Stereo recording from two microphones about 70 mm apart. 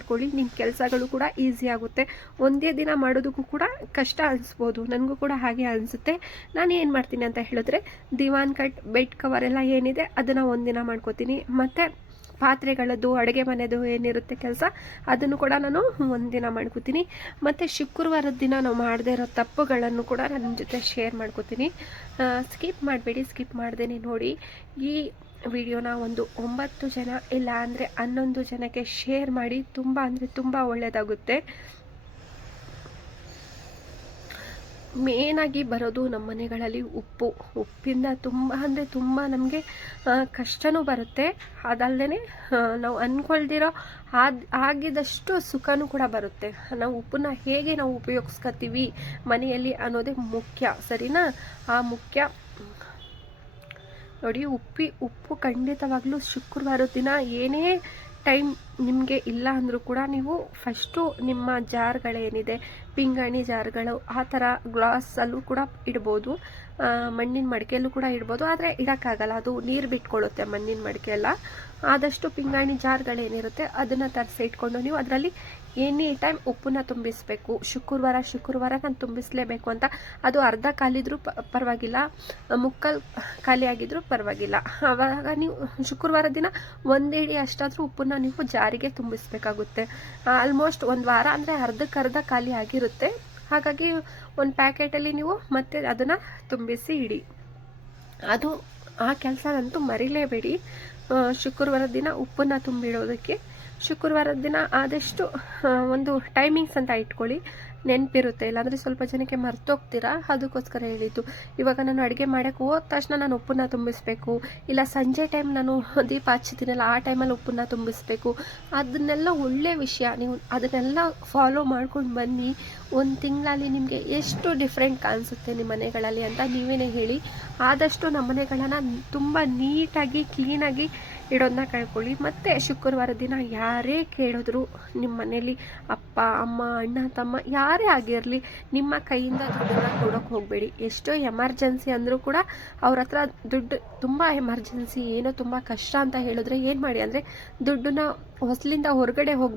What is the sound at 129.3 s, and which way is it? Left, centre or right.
A woman's voice, right.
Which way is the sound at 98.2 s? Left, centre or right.
Centre.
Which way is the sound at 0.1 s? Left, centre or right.
Right.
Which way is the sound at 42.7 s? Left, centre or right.
Right.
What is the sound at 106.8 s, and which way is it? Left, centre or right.
A woman's voice, right.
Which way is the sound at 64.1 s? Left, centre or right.
Right.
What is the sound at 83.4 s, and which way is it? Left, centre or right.
Speech, right.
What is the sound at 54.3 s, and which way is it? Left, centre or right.
A woman's voice, centre.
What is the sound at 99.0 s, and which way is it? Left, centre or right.
Speech, right.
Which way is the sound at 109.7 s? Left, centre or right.
Right.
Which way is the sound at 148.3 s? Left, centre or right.
Right.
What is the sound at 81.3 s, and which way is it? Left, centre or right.
Speech, right.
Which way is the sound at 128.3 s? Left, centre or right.
Right.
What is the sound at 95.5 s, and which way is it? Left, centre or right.
Speech, right.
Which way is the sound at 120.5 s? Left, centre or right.
Right.